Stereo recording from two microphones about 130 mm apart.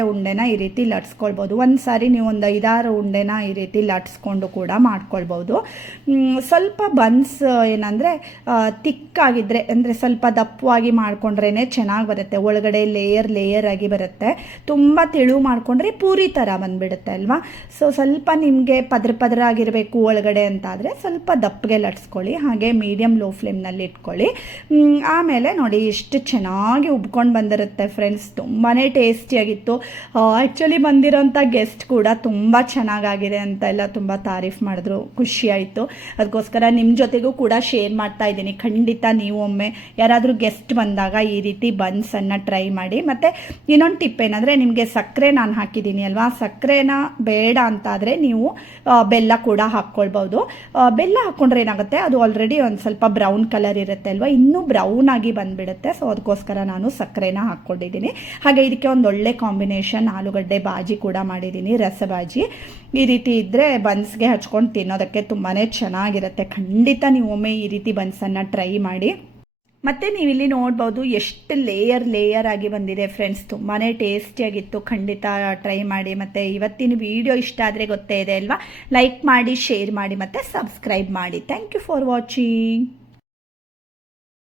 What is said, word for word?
ಉಂಡೆನ ಈ ರೀತಿ ಲಟ್ಸ್ಕೊಳ್ಬೋದು. ಒಂದು ಸಾರಿ ನೀವು ಒಂದು ಐದಾರು ಉಂಡೆನ ಈ ರೀತಿ ಲಟ್ಸ್ಕೊಂಡು ಕೂಡ ಮಾಡ್ಕೊಳ್ಬೋದು. ಸ್ವಲ್ಪ ಬನ್ಸ್ ಏನಂದರೆ ತಿಕ್ಕಾಗಿದ್ದರೆ ಅಂದರೆ ಸ್ವಲ್ಪ ದಪ್ಪವಾಗಿ ಮಾಡ್ಕೊಂಡ್ರೇ ಚೆನ್ನಾಗಿ ಬರುತ್ತೆ, ಒಳಗಡೆ ಲೇಯರ್ ಲೇಯರ್ ಆಗಿ ಬರುತ್ತೆ. ತುಂಬ ತೆಳು ಮಾಡ್ಕೊಂಡ್ರೆ ಪೂರಿ ಥರ ಬಂದುಬಿಡುತ್ತೆ ಅಲ್ವಾ. ಸೊ ಸ್ವಲ್ಪ ನಿಮಗೆ ಪದ್ರ ಪದ್ರ ಆಗಿರಬೇಕು ಒಳಗಡೆ ಅಂತಾದರೆ ಸ್ವಲ್ಪ ದಪ್ಪಗೆ ಲಟ್ಸ್ಕೊಳ್ಳಿ. ಹಾಗೆ ಮೀಡಿಯಮ್ ಲೋ ಫ್ಲೇಮ್ನಲ್ಲಿ ಇಟ್ಕೊಳ್ಳಿ. ಆಮೇಲೆ ನೋಡಿ ಎಷ್ಟು ಚೆನ್ನಾಗಿ ಉಬ್ಕೊಂಡು ಬಂದಿರುತ್ತೆ ಫ್ರೆಂಡ್ಸ್, ತುಂಬಾ ಟೇಸ್ಟಿಯಾಗಿತ್ತು. ಆ್ಯಕ್ಚುಲಿ ಬಂದಿರೋಂಥ ಗೆಸ್ಟ್ ಕೂಡ ತುಂಬ ಚೆನ್ನಾಗಾಗಿದೆ ಅಂತ ಎಲ್ಲ ತುಂಬ ತಾರೀಫ್ ಮಾಡಿದ್ರು, ಖುಷಿಯಾಯಿತು. ಅದಕ್ಕೋಸ್ಕರ ನಿಮ್ಮ ಜೊತೆಗೂ ಕೂಡ ಶೇರ್ ಮಾಡ್ತಾ ಇದ್ದೀನಿ. ಖಂಡಿತ ನೀವು ಒಮ್ಮೆ ಯಾರಾದರೂ ಗೆಸ್ಟ್ ಬಂದಾಗ ಈ ರೀತಿ ಬನ್ಸನ್ನು ಟ್ರೈ ಮಾಡಿ. ಮತ್ತು ಇನ್ನೊಂದು ಟಿಪ್ ಏನಂದರೆ, ನಿಮಗೆ ಸಕ್ಕರೆ ನಾನು ಹಾಕಿದ್ದೀನಿ ಅಲ್ವಾ, ಸಕ್ಕರೆನ ಬೇಡ ಅಂತಾದರೆ ನೀವು ಬೆಲ್ಲ ಕೂಡ ಹಾಕ್ಕೊಳ್ಬೋದು. ಬೆಲ್ಲ ಹಾಕ್ಕೊಂಡ್ರೆ ಏನಾಗುತ್ತೆ, ಅದು ಆಲ್ರೆಡಿ ಒಂದು ಸ್ವಲ್ಪ ಬ್ರೌನ್ ಕಲರ್ ಇರುತ್ತೆ ಅಲ್ವಾ, ಇನ್ನೂ ಬ್ರೌನ್ ಆಗಿ ಬಂದುಬಿಡುತ್ತೆ. ಸೊ ಅದಕ್ಕೋಸ್ಕರ ನಾನು ಸಕ್ಕರೆನ ಹಾಕ್ಕೊಂಡಿದ್ದೀನಿ. ಹಾಗೆ ಇದಕ್ಕೆ ಒಂದು ಒಳ್ಳೆ ಕಾಂಬಿನೇಷನ್ ಆಲೂಗಡ್ಡೆ ಬಾಜಿ ಕೂಡ ಮಾಡಿದ್ದೀನಿ, ರಸಬಾಜಿ. ಈ ರೀತಿ ಇದ್ದರೆ ಬನ್ಸ್ಗೆ ಹಚ್ಕೊಂಡು ತಿನ್ನೋದಕ್ಕೆ ತುಂಬಾ ಚೆನ್ನಾಗಿರುತ್ತೆ. ಖಂಡಿತ ನೀವು ಒಮ್ಮೆ ಈ ರೀತಿ ಬನ್ಸನ್ನು ಟ್ರೈ ಮಾಡಿ. ಮತ್ತು ನೀವಿಲ್ಲಿ ನೋಡ್ಬೋದು ಎಷ್ಟು ಲೇಯರ್ ಲೇಯರ್ ಆಗಿ ಬಂದಿದೆ ಫ್ರೆಂಡ್ಸ್, ತುಂಬಾ ಟೇಸ್ಟಿಯಾಗಿತ್ತು. ಖಂಡಿತ ಟ್ರೈ ಮಾಡಿ. ಮತ್ತು ಇವತ್ತಿನ ವಿಡಿಯೋ ಇಷ್ಟ ಆದರೆ ಗೊತ್ತೇ ಇದೆ ಅಲ್ವಾ, ಲೈಕ್ ಮಾಡಿ, ಶೇರ್ ಮಾಡಿ ಮತ್ತು ಸಬ್ಸ್ಕ್ರೈಬ್ ಮಾಡಿ. Thank you for watching.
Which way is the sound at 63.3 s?
20° right (ahead or behind).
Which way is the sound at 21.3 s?
20° right (ahead or behind).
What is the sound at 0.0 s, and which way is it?
A woman's voice, 20° right (ahead or behind).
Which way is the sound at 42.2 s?
15° right (ahead or behind).